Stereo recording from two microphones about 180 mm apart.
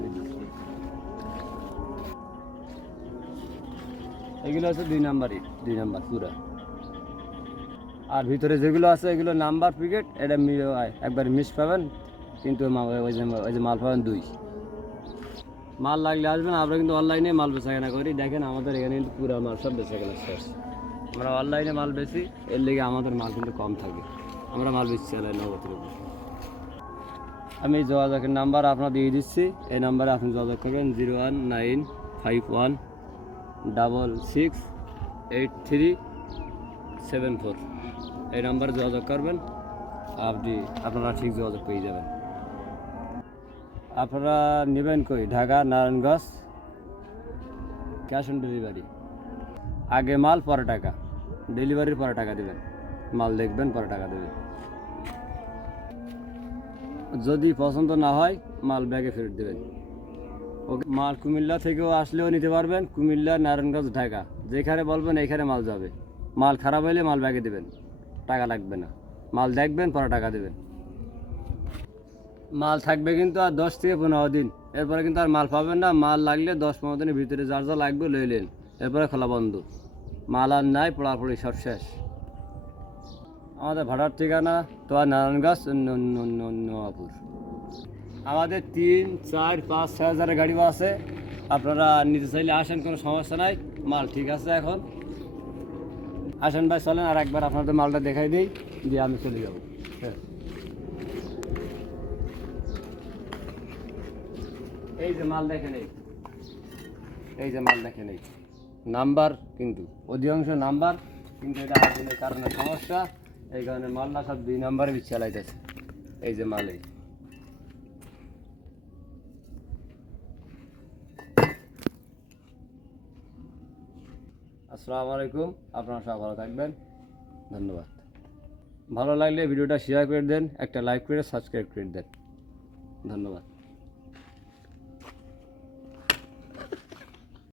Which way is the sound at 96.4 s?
35° right (ahead or behind).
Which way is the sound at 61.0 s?
30° right (ahead or behind).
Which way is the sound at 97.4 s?
20° right (ahead or behind).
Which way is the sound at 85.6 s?
5° right (ahead or behind).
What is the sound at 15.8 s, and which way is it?
A man's voice, 25° right (ahead or behind).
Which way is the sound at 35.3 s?
75° right (ahead or behind).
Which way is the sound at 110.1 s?
30° right (ahead or behind).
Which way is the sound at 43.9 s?
25° right (ahead or behind).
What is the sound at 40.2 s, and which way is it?
Speech, 30° right (ahead or behind).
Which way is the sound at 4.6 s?
5° right (ahead or behind).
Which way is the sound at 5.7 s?
20° right (ahead or behind).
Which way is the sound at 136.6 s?
45° left (ahead or behind).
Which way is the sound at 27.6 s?
35° right (ahead or behind).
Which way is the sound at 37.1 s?
90° right.